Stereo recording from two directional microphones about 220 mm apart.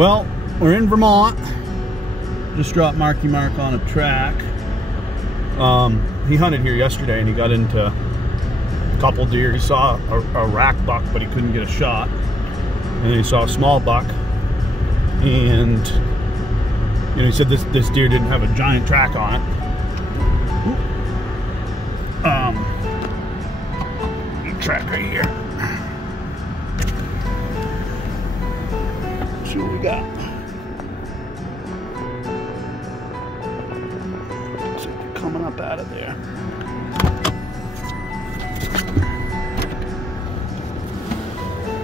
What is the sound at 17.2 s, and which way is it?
Speech, 25° right (ahead or behind).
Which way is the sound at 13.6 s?
25° right (ahead or behind).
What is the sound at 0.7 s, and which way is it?
Speech, 15° right (ahead or behind).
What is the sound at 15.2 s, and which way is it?
Speech, 20° right (ahead or behind).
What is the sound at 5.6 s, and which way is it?
Speech, 20° right (ahead or behind).